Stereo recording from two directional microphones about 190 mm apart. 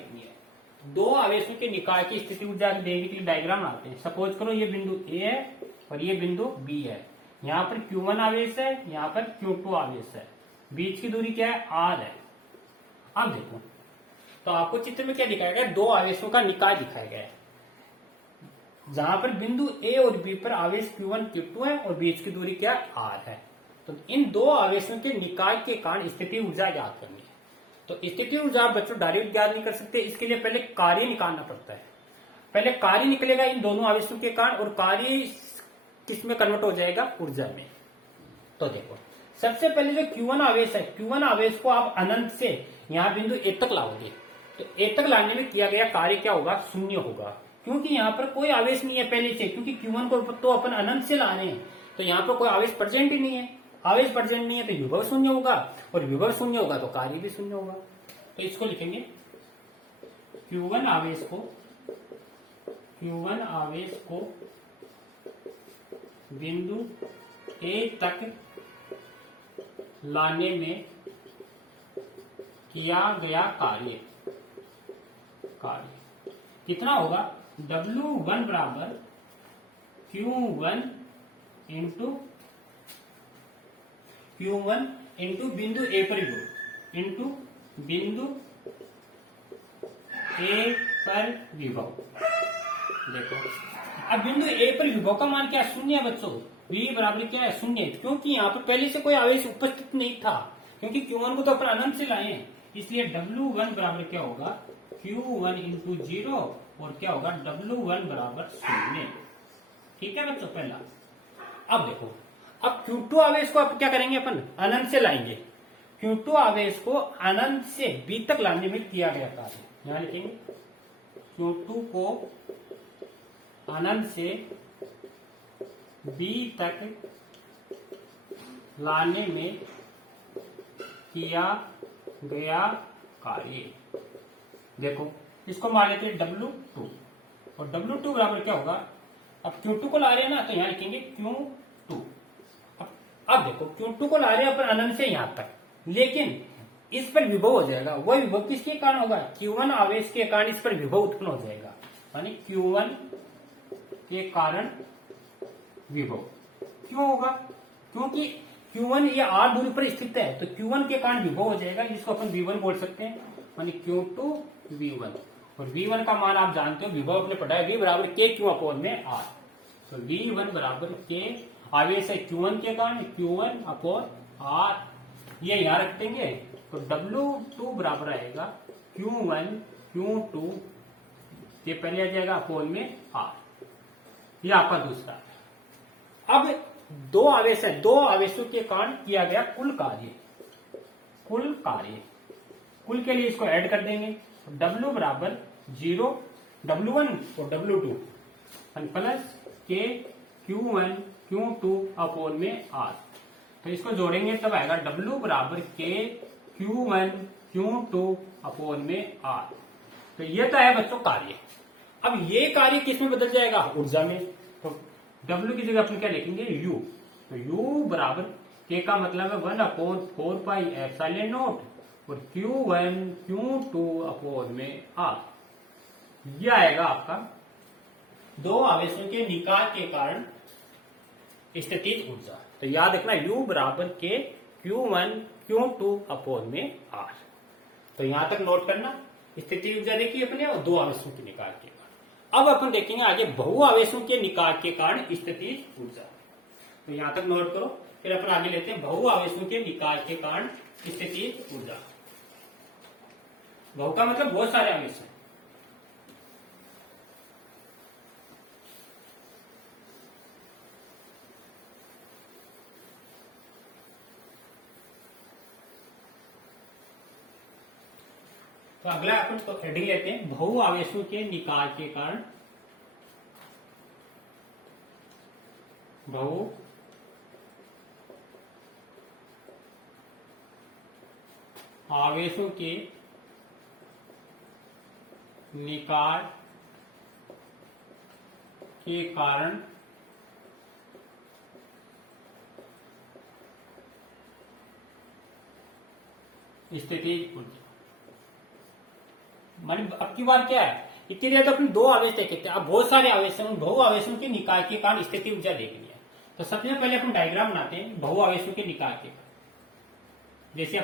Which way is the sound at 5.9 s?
5° left (ahead or behind).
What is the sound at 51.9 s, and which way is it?
A man's voice, 25° left (ahead or behind).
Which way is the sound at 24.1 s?
25° left (ahead or behind).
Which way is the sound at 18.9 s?
15° left (ahead or behind).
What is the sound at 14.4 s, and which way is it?
Speech, 45° left (ahead or behind).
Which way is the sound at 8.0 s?
10° left (ahead or behind).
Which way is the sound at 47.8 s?
10° left (ahead or behind).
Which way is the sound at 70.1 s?
30° left (ahead or behind).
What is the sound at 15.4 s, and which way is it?
Speech, 30° left (ahead or behind).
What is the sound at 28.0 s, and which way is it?
Speech, 25° left (ahead or behind).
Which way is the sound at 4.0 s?
5° left (ahead or behind).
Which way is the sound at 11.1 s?
5° left (ahead or behind).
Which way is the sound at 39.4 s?
10° left (ahead or behind).